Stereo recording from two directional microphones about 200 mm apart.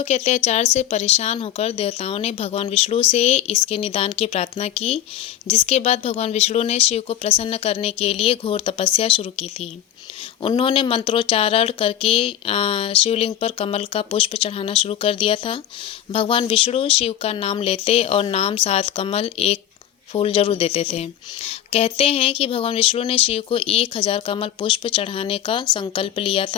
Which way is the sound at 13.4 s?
30° left (ahead or behind).